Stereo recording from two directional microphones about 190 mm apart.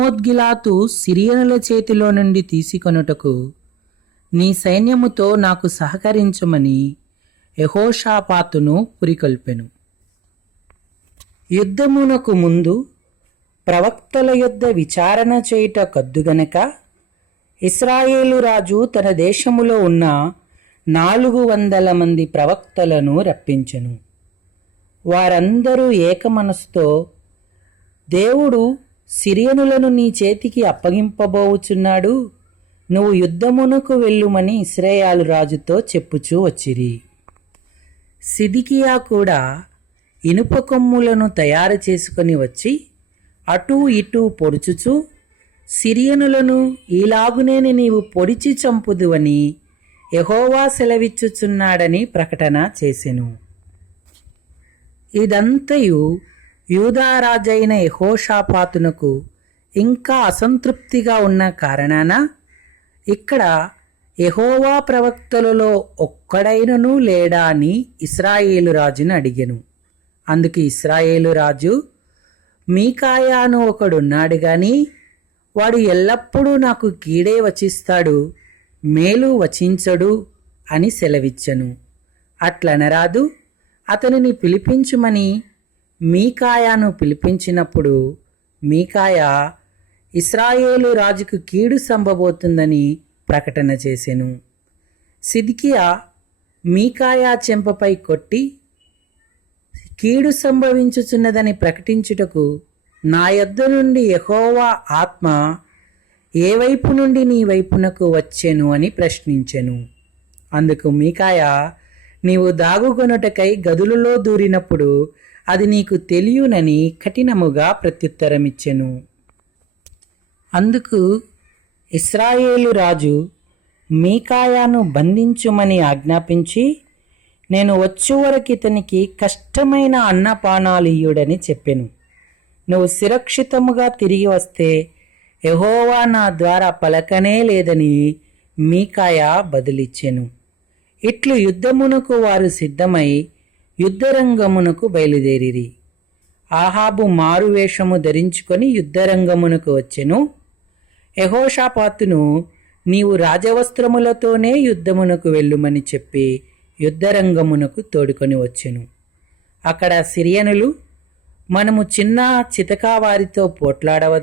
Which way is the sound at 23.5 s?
45° right (ahead or behind).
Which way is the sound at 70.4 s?
50° right (ahead or behind).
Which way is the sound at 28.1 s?
45° right (ahead or behind).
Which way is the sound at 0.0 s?
55° right (ahead or behind).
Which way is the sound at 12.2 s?
35° right (ahead or behind).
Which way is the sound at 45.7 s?
45° right (ahead or behind).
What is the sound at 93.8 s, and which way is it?
Speech, 55° right (ahead or behind).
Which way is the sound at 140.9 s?
40° right (ahead or behind).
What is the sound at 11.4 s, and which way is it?
Speech, 50° right (ahead or behind).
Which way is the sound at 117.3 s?
45° right (ahead or behind).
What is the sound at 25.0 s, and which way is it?
Speech, 45° right (ahead or behind).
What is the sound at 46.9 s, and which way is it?
Speech, 40° right (ahead or behind).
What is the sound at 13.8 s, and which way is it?
Speech, 40° right (ahead or behind).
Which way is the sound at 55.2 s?
45° right (ahead or behind).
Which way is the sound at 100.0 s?
50° right (ahead or behind).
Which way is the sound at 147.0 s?
35° right (ahead or behind).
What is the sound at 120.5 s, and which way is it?
Speech, 40° right (ahead or behind).